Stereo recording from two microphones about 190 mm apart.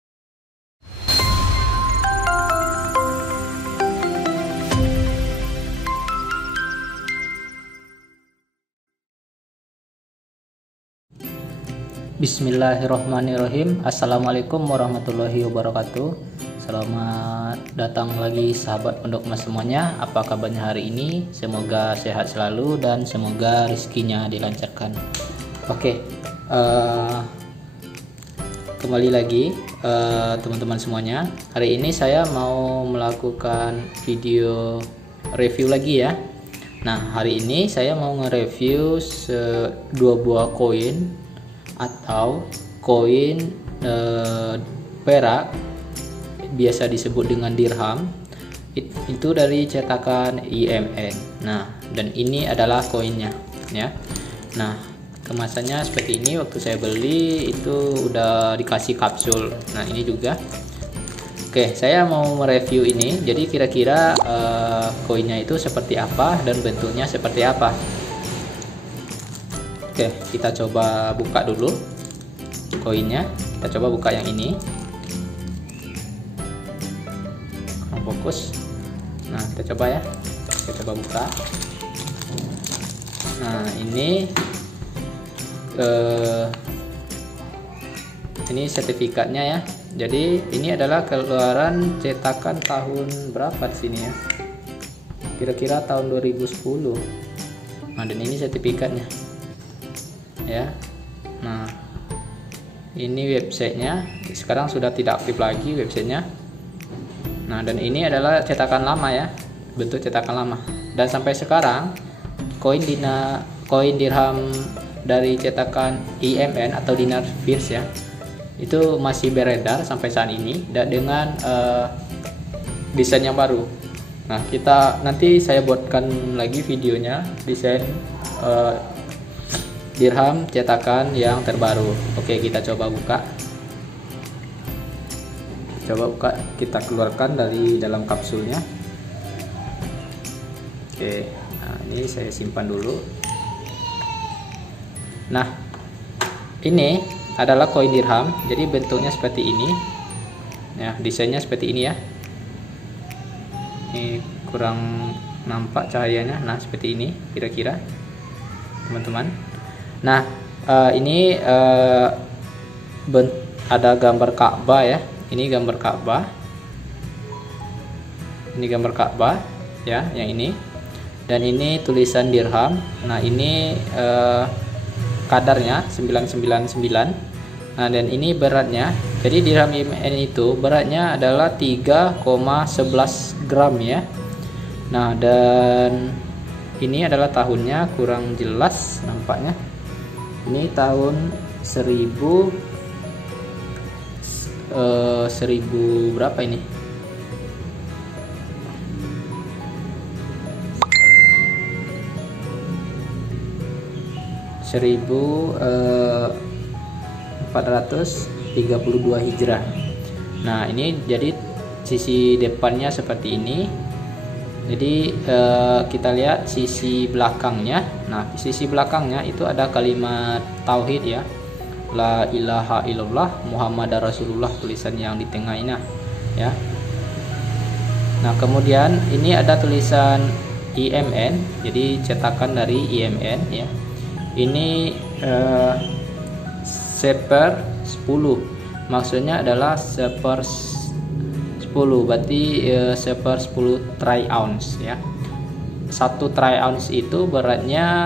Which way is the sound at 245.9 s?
5° left (ahead or behind).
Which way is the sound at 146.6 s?
Centre (ahead or behind).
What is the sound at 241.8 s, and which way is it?
Speech, 5° left (ahead or behind).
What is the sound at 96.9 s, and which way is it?
Music, centre (ahead or behind).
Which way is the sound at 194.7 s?
5° left (ahead or behind).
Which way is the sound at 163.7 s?
Centre (ahead or behind).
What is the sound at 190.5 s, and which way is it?
Speech, 15° left (ahead or behind).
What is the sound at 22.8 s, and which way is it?
Speech, 25° right (ahead or behind).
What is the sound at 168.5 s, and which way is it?
Speech, centre (ahead or behind).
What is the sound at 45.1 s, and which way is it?
Speech, centre (ahead or behind).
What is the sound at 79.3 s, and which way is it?
Speech, centre (ahead or behind).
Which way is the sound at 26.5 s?
15° left (ahead or behind).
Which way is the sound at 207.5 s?
15° left (ahead or behind).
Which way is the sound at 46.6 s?
Centre (ahead or behind).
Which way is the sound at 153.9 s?
5° left (ahead or behind).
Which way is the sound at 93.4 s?
10° left (ahead or behind).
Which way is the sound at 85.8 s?
Centre (ahead or behind).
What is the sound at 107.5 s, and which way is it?
Speech, 5° right (ahead or behind).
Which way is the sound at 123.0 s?
Centre (ahead or behind).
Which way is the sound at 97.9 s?
Centre (ahead or behind).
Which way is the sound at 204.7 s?
5° left (ahead or behind).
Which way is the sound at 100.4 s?
5° right (ahead or behind).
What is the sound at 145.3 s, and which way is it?
Speech, 5° left (ahead or behind).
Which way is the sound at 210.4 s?
5° left (ahead or behind).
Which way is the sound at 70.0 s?
Centre (ahead or behind).